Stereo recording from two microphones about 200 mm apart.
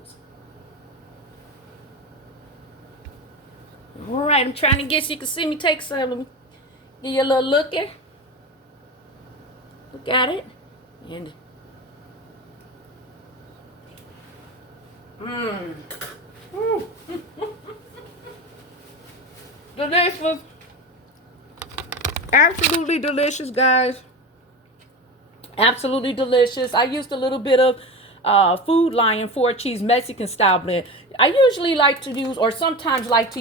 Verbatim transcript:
All right, I'm trying to get so you can see me take some. Let me give you a little look at, look at it, and mmm, delicious, absolutely delicious, guys. Absolutely delicious. I used a little bit of uh, Food Lion four cheese Mexican style blend. I usually like to use, or sometimes like to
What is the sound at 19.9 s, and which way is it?
Speech, 30° left (ahead or behind).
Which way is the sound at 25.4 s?
30° left (ahead or behind).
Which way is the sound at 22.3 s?
40° left (ahead or behind).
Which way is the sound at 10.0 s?
25° left (ahead or behind).